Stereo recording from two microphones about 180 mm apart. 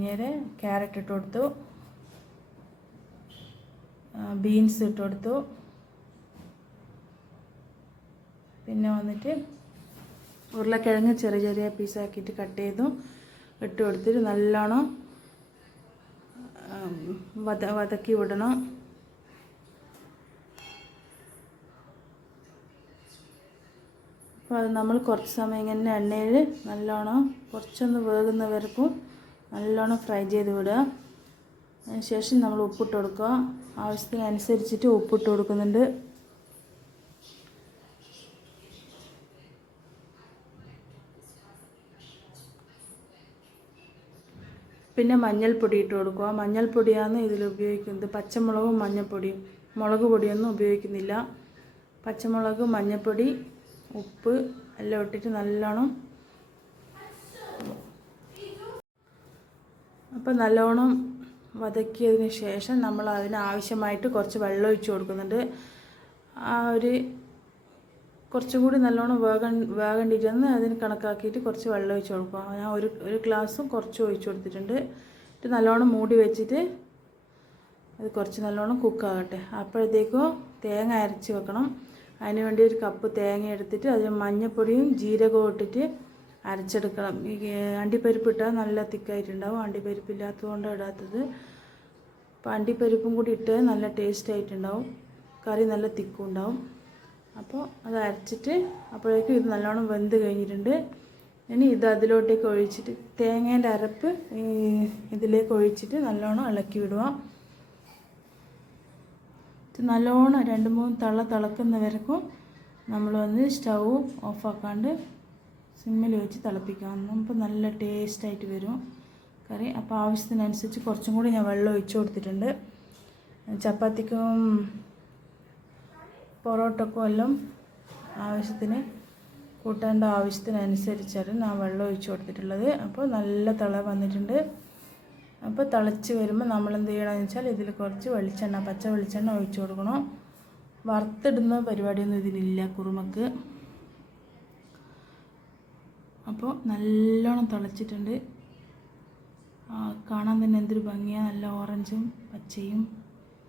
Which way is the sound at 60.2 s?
5° left (ahead or behind).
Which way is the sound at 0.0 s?
5° left (ahead or behind).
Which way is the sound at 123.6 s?
5° left (ahead or behind).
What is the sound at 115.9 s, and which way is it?
Speech, 10° right (ahead or behind).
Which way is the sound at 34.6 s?
Centre (ahead or behind).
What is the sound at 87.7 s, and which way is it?
Speech, centre (ahead or behind).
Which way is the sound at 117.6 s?
5° right (ahead or behind).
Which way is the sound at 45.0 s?
Centre (ahead or behind).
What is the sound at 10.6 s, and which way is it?
A woman's voice, centre (ahead or behind).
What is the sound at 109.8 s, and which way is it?
A woman's voice, 5° right (ahead or behind).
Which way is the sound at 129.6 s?
5° right (ahead or behind).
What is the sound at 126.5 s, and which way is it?
A woman's voice, 5° right (ahead or behind).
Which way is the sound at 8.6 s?
5° left (ahead or behind).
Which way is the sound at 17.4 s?
5° left (ahead or behind).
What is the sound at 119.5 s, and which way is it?
A woman's voice, 5° right (ahead or behind).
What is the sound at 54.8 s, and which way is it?
A woman's voice, 5° right (ahead or behind).